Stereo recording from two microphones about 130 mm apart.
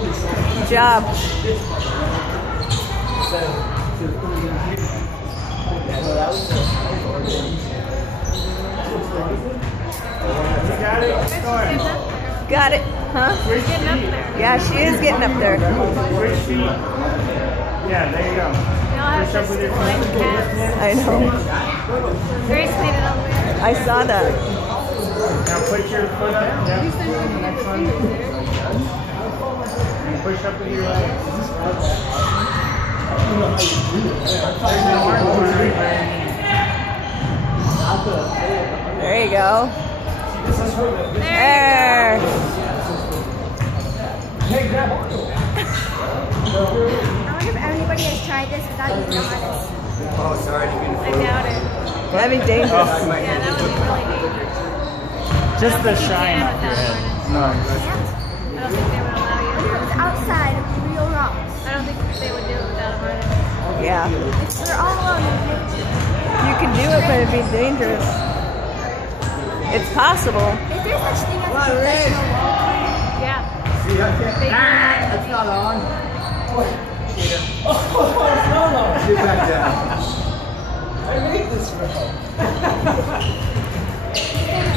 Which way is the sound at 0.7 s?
20° right (ahead or behind).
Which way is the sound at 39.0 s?
20° right (ahead or behind).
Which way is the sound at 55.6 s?
25° right (ahead or behind).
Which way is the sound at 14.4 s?
20° right (ahead or behind).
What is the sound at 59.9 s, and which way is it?
Music, 25° right (ahead or behind).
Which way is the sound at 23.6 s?
20° right (ahead or behind).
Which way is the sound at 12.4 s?
20° right (ahead or behind).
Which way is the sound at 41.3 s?
20° right (ahead or behind).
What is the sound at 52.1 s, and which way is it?
Speech, 25° right (ahead or behind).